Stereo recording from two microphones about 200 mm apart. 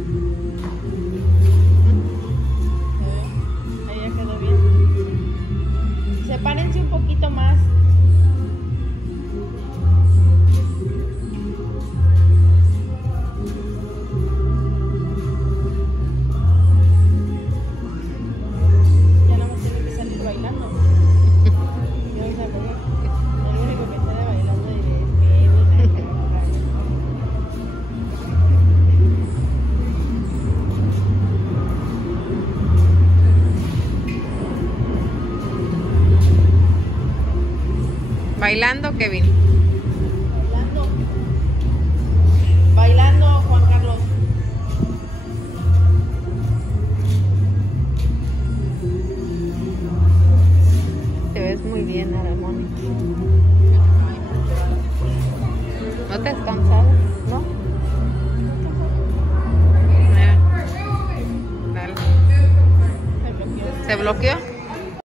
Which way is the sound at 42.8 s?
35° right (ahead or behind).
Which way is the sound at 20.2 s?
35° right (ahead or behind).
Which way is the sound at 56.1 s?
10° right (ahead or behind).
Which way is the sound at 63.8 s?
Centre (ahead or behind).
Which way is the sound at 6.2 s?
35° right (ahead or behind).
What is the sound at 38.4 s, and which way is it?
Music, centre (ahead or behind).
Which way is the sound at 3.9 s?
35° right (ahead or behind).